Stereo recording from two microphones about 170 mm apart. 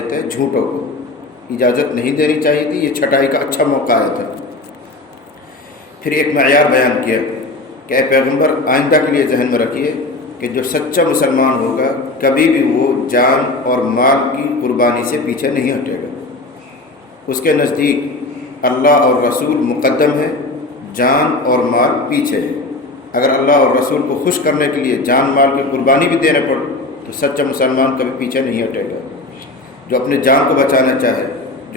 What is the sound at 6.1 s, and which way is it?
A man's voice, 55° left (ahead or behind).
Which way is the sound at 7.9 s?
55° left (ahead or behind).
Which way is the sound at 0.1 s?
55° left (ahead or behind).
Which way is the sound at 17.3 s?
55° left (ahead or behind).